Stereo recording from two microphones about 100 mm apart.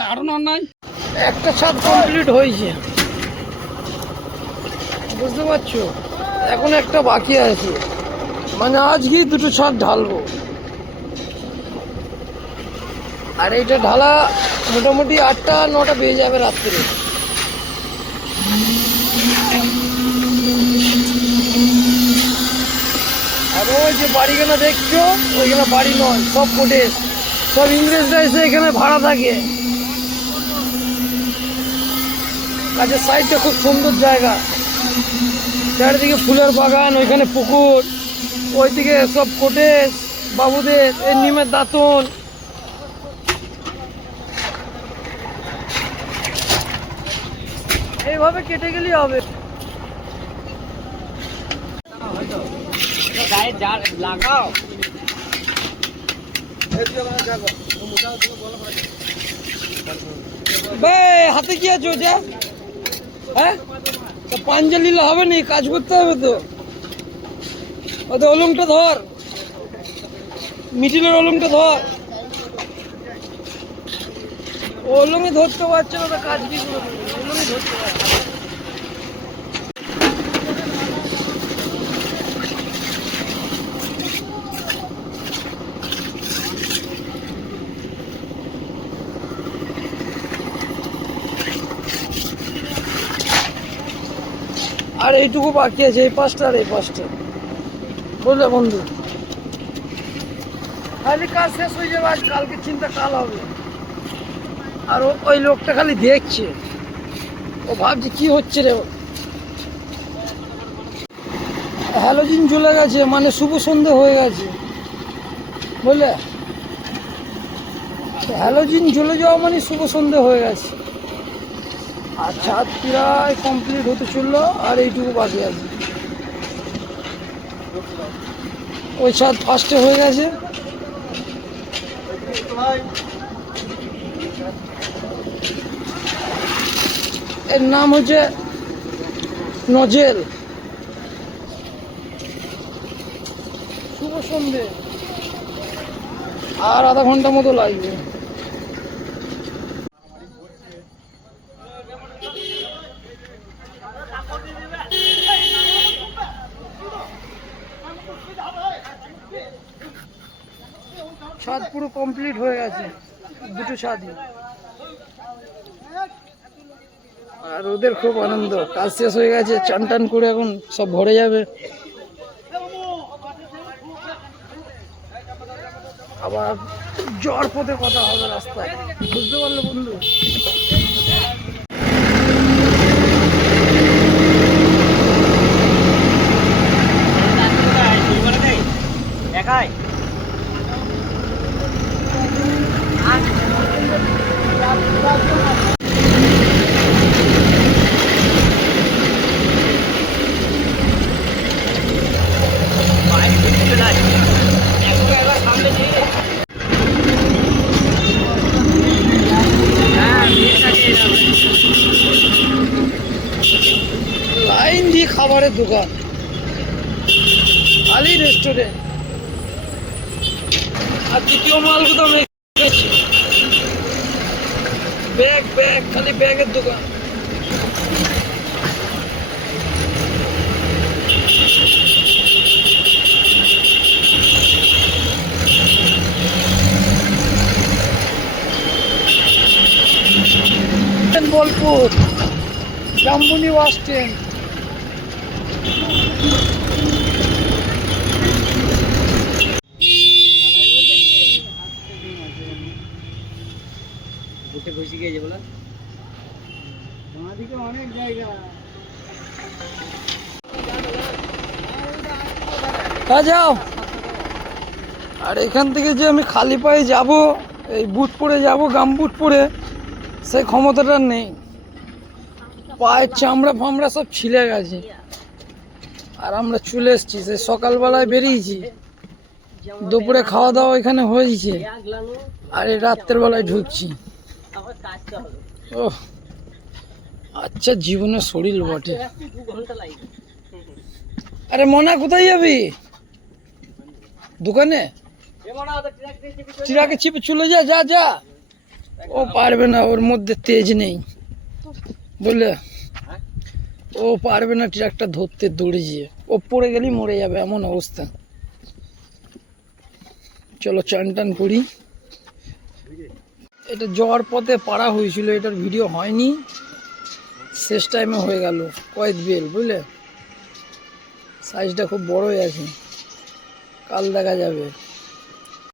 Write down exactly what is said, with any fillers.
আরো নাই একটা ছাদ কমপ্লিট হয়েছে, বুঝতে পারছো? এখন একটা বাকি আছে, মানে আজকেই দুটো ছাদ ঢালবো। আর এইটা ঢালা মোটামুটি আটটা নটা বেজে যাবে রাত্রে। আর ওই যে বাড়িখানা দেখছো, ওইখানে বাড়ি নয়, সব কোটেজ, সব ইংরেজরা এসে এখানে ভাড়া থাকে। কাজের সাইডটা খুব সুন্দর জায়গা, চারিদিকে ফুলের বাগান, ওইখানে পুকুর, ওইদিকে সব কোটেজ বাবুদের, এই নিমের দাঁতন। এইভাবে কেটে গেলেই হবে। লাগাও হাতে কি আছে ওটা? হ্যাঁ, পাঞ্জা নিলে হবে না, কাজ করতে হবে তো। ওদের অলুমটা ধর, মিটিলের অলুমটা ধর। অলুমে ধরতে পারছে না, কাজ কি করে? অলুমে ধরতে পারছে। আর এইটুকু বাকি আছে, এই পাঁচটা আর এই পাঁচটা, বুঝলে বন্ধু? খালি কাজ শেষ হয়ে যাবে, আজ কালকে চিন্তা কাল হবে। আর ওই লোকটা খালি দেখছে, ও ভাবছে কি হচ্ছে রে। হ্যালোজিন চলে গেছে, মানে শুভ সন্ধে হয়ে গেছে, বুঝলে? হ্যালোজিন জ্বলে যাওয়া মানে শুভ সন্ধে হয়ে গেছে। আর ছাদ প্রায় কমপ্লিট হতে চললো, আর এইটুকু বাকি আছে। ওই ছাদ ফার্স্টে হয়ে গেছে। এর নাম হচ্ছে নজেল। শুভ সন্ধে, আর আধা ঘন্টা মতো লাগবে। ছাদ পুরো কমপ্লিট হয়ে গেছে, দুটো ছাদই। আর ওদের খুব আনন্দ, কাজ শেষ হয়ে গেছে, চান টান করে এখন সব ভরে যাবে। আবার জ্বর পথে কথা হবে রাস্তায়, বুঝতে পারলো বন্ধু? দেখায় লাইন দিয়ে খাবারের দোকান, আলি রেস্টুরেন্ট আর দ্বিতীয় মালগুলো ব্যাগ ব্যাগ খালি ব্যাগের দোকান। বোলপুর জামবনি বাস স্ট্যান্ড, অনেক জায়গা যাও। আর এখান থেকে যে আমি খালি পায়ে যাব, এই বুট পরে যাব, গাম বুট পরে, সেই ক্ষমতাটা নেই। পায়ের চামড়া ফামড়া সব ছিলে গেছে। আর আমরা চলে এসছি, সেই সকালবেলায় বেরিয়েছি, দুপুরে খাওয়া দাওয়া এখানে হয়েছে, আর এই রাত্রের বেলায় ঢুকছি। ও আচ্ছা, জীবনের শরীর বটে। আরে মনা, কোথায় যাবি? দোকানে চিরাকে চিপে চলে যা, যা যা। ও পারবে না, ওর মধ্যে তেজ নেই বুঝলে, ও পারবে না ট্রাকটা ধরতে, দৌড়ে গিয়ে ও পড়ে গেলেই মরে যাবে, এমন অবস্থা। চলো চান টান করি। এটা জ্বর পথে পাড়া হয়েছিল, এটার ভিডিও হয়নি, শেষ টাইমে হয়ে গেল। কয়েক বেল বুঝলে, সাইজটা খুব বড় হয়ে আছে, কাল দেখা যাবে।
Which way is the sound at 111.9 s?
45° left (ahead or behind).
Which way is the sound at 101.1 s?
25° left (ahead or behind).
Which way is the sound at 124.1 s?
35° left (ahead or behind).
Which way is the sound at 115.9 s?
50° left (ahead or behind).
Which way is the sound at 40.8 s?
30° left (ahead or behind).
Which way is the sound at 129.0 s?
40° left (ahead or behind).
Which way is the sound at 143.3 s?
55° right (ahead or behind).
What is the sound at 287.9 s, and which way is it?
Speech, 90° right.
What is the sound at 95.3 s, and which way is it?
Speech, 25° left (ahead or behind).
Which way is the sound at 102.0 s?
15° left (ahead or behind).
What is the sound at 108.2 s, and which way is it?
Speech, 50° left (ahead or behind).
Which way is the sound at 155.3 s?
5° right (ahead or behind).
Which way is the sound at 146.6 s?
50° left (ahead or behind).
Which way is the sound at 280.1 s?
30° right (ahead or behind).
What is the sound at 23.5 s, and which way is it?
Speech, 5° left (ahead or behind).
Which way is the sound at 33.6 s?
20° left (ahead or behind).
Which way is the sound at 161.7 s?
25° left (ahead or behind).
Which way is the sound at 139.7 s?
35° left (ahead or behind).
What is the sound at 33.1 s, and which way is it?
Speech, 30° left (ahead or behind).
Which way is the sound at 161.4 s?
30° left (ahead or behind).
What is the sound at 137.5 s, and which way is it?
Speech, 35° left (ahead or behind).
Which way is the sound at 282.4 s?
25° right (ahead or behind).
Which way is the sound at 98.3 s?
35° left (ahead or behind).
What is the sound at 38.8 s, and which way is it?
Speech, 10° left (ahead or behind).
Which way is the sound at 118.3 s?
30° left (ahead or behind).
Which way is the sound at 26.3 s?
20° left (ahead or behind).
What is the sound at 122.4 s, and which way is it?
Speech, 20° left (ahead or behind).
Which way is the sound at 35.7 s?
20° left (ahead or behind).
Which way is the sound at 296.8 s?
80° right.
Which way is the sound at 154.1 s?
10° right (ahead or behind).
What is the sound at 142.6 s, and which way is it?
Vehicle, 45° right (ahead or behind).